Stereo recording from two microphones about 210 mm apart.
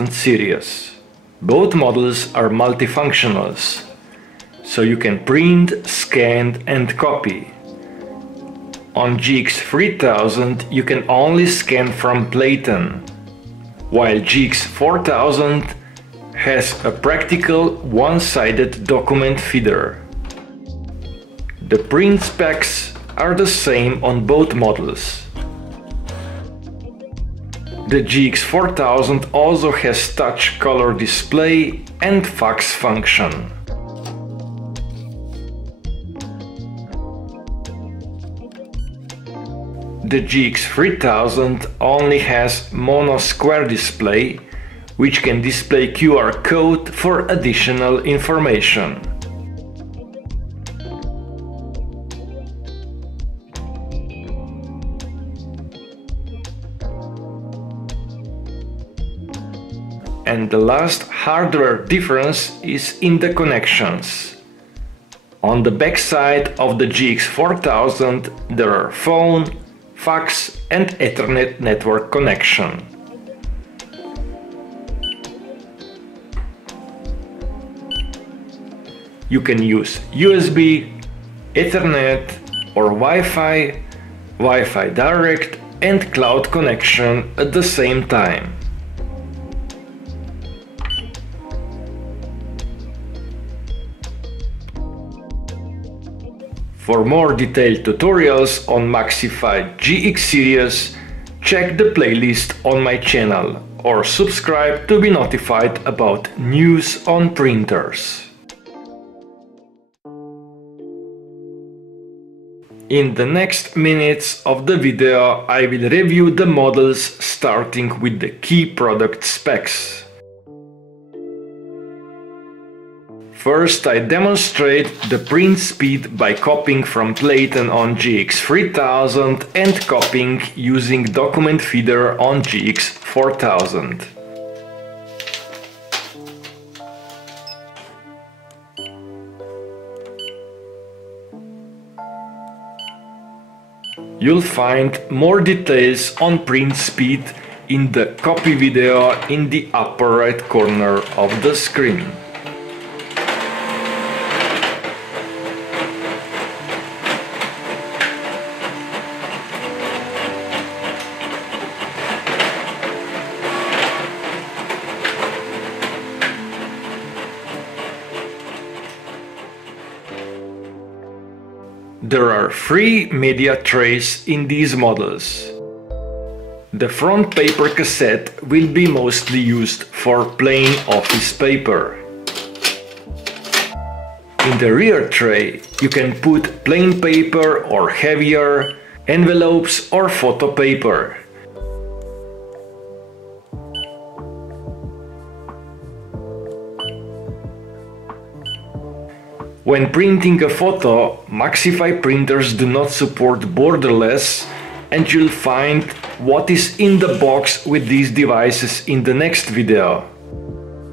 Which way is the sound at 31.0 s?
40° right (ahead or behind).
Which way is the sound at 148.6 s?
45° right (ahead or behind).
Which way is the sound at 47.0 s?
45° right (ahead or behind).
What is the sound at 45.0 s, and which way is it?
Speech, 45° right (ahead or behind).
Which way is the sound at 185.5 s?
Centre (ahead or behind).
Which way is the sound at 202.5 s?
45° right (ahead or behind).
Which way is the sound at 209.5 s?
45° right (ahead or behind).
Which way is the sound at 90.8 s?
Centre (ahead or behind).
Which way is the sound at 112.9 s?
45° right (ahead or behind).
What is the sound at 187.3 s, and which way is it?
Speech, 45° right (ahead or behind).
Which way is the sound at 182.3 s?
Centre (ahead or behind).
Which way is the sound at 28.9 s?
Centre (ahead or behind).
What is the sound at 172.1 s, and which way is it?
Speech, 45° right (ahead or behind).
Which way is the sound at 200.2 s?
5° left (ahead or behind).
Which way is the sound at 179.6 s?
45° right (ahead or behind).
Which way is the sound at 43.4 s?
45° right (ahead or behind).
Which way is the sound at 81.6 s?
Centre (ahead or behind).